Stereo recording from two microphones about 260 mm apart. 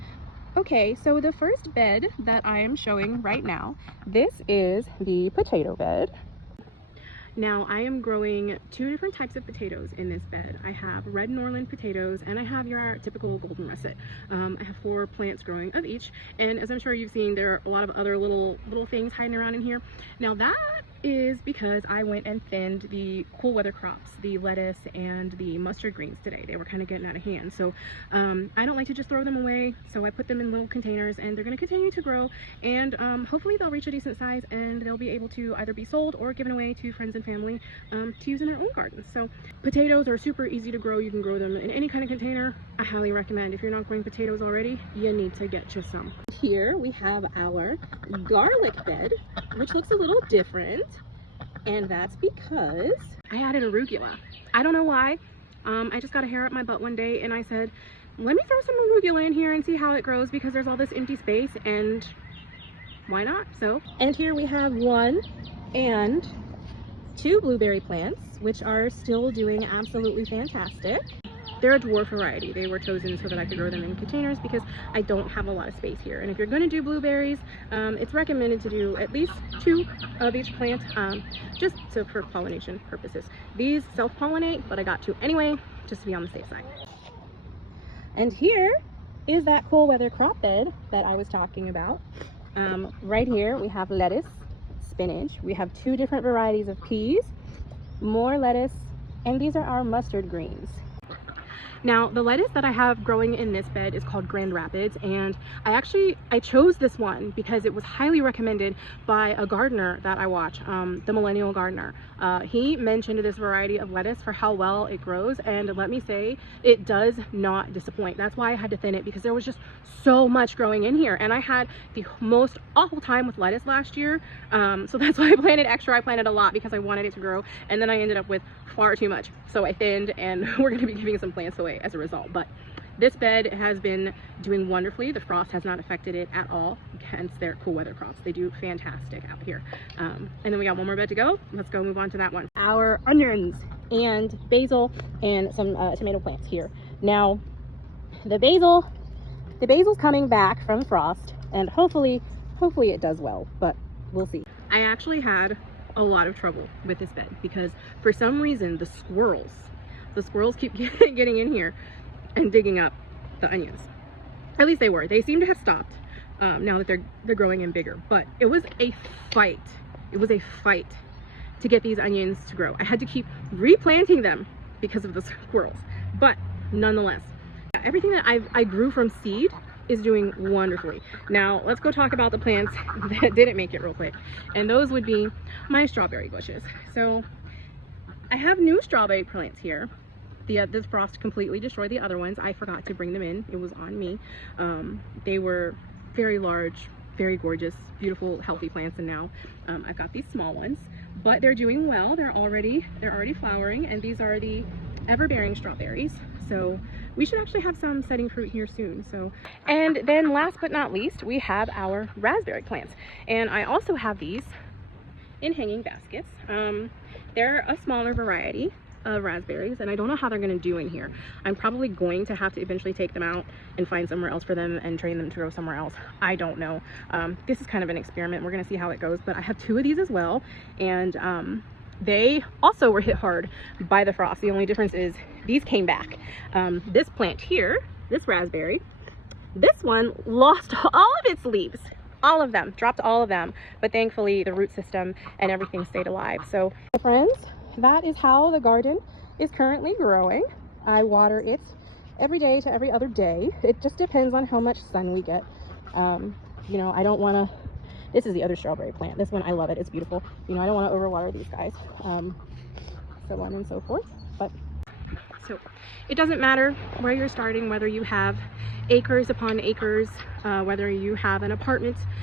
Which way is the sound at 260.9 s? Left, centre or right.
Left.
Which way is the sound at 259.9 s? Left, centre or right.
Left.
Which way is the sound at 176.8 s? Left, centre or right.
Centre.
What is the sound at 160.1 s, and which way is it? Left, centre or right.
Speech, centre.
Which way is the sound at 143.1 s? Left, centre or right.
Centre.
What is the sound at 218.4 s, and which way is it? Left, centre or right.
A woman's voice, centre.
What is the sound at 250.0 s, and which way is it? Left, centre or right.
A woman's voice, left.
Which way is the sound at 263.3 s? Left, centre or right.
Centre.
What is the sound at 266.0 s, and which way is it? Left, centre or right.
Speech, centre.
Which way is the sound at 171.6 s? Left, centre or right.
Centre.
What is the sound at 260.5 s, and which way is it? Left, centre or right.
Speech, centre.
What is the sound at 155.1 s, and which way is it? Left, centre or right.
Speech, right.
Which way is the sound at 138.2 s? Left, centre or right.
Centre.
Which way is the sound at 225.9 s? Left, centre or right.
Centre.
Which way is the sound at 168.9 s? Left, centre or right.
Centre.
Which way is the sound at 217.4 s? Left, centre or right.
Right.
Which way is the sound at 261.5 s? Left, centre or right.
Centre.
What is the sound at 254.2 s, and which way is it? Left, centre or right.
Speech, centre.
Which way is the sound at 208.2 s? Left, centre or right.
Centre.